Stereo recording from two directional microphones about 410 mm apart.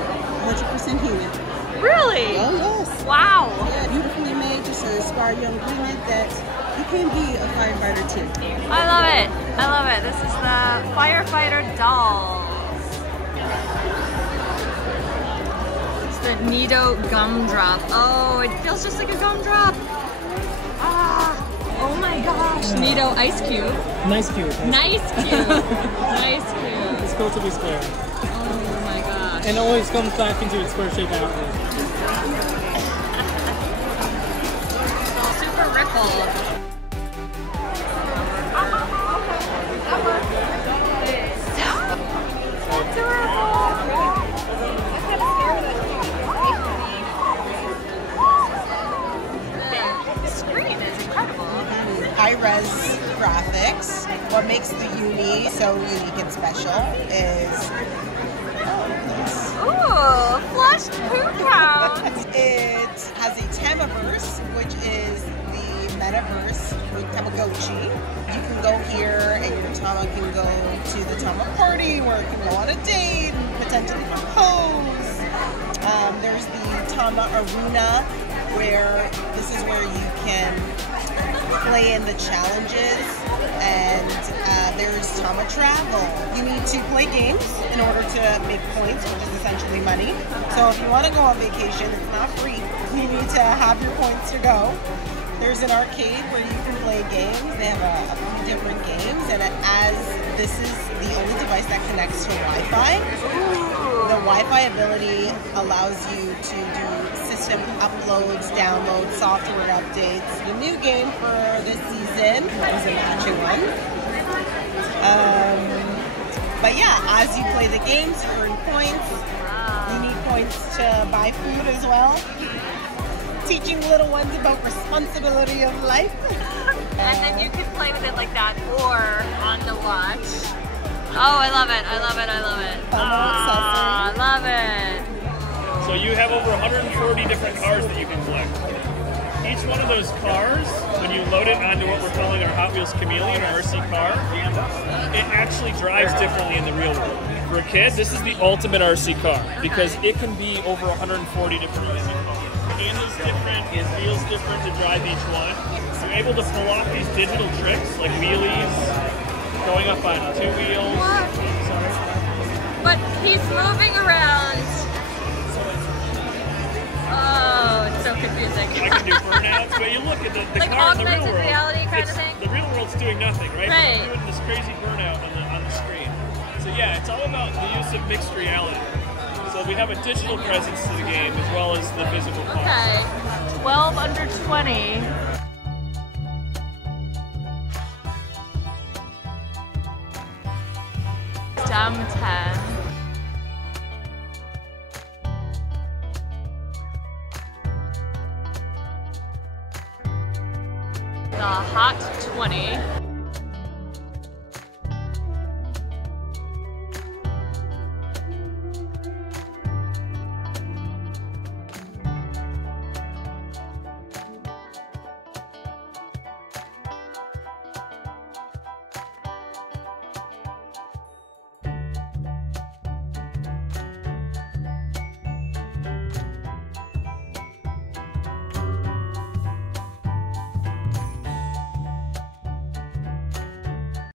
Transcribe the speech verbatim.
one hundred percent human. Really? Oh, yes. Wow. Yeah, beautifully made, just to inspire young women that you can be a firefighter too. I love it. I love it. This is the firefighter dolls. It's the Nido gumdrop. Oh, it feels just like a gumdrop. Ah. Oh my gosh. Nido ice cube. Nice cube. Nice cube. Nice cube. It's cool to be square. Oh my gosh. And always comes back into its square shape out. So super rippled. That's adorable. The screen is incredible. High-res graphics. What makes the Uni so unique and special is ooh, flush poo count. It has a Tamaverse, which is the metaverse with Tamagotchi. You can go here and your Tama can go to the Tama party where it can go on a date and potentially propose. Um, there's the Tama Arena, where this is where you can play in the challenges, and uh, there's Tama Travel. You need to play games in order to make points, which is essentially money. So if you want to go on vacation, it's not free. You need to have your points to go. There's an arcade where you can play games. They have a, a few different games, and as this is the only device that connects to Wi-Fi, the Wi-Fi ability allows you to do system uploads, downloads, software updates. The new game for this season is a matching one. Um, but yeah, as you play the games, you earn points. You need points to buy food as well. Teaching little ones about responsibility of life. And then you can play with it like that or on the watch. Oh, I love it, I love it, I love it. Oh, I love it. So you have over one hundred forty different cars that you can collect. Each one of those cars, when you load it onto what we're calling our Hot Wheels Chameleon or R C car, it actually drives differently in the real world. For a kid, this is the ultimate R C car because it can be over one hundred forty different things. The handle's different, it feels different to drive each one. So you're able to pull off these digital tricks like wheelies, going up on two wheels. What? Sorry. But he's moving around. Oh, it's so confusing. I can do burnouts, but you look at the, the like car in the real world. Reality kind of thing? The real world's doing nothing, right? Right. We're doing this crazy burnout on the, on the screen. So yeah, it's all about the use of mixed reality. So we have a digital presence to the game as well as the physical car. Okay, twelve under twenty. Dam ten. The Hot twenty.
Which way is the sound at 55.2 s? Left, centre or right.
Centre.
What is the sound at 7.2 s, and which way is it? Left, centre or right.
Speech, right.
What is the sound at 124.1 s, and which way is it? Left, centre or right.
Speech, centre.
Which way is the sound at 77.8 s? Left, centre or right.
Centre.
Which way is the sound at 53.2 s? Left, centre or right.
Centre.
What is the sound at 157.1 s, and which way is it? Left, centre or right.
Speech, left.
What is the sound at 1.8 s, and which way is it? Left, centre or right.
Speech, centre.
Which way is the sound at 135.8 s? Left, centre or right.
Centre.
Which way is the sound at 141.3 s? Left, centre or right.
Centre.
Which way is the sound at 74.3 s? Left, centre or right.
Centre.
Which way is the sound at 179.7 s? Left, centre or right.
Centre.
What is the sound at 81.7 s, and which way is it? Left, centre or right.
Speech, centre.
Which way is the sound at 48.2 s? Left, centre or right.
Centre.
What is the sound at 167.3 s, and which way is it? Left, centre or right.
Music, centre.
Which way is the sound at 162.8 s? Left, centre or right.
Centre.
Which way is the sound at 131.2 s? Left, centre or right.
Centre.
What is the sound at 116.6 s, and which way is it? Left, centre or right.
Speech, centre.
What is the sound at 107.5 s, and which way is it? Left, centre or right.
Speech, centre.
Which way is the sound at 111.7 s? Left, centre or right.
Centre.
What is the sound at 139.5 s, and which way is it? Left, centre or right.
Speech, left.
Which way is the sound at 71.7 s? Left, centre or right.
Centre.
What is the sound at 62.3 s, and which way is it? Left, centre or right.
Speech, centre.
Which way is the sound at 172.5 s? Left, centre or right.
Left.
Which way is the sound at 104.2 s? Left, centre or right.
Centre.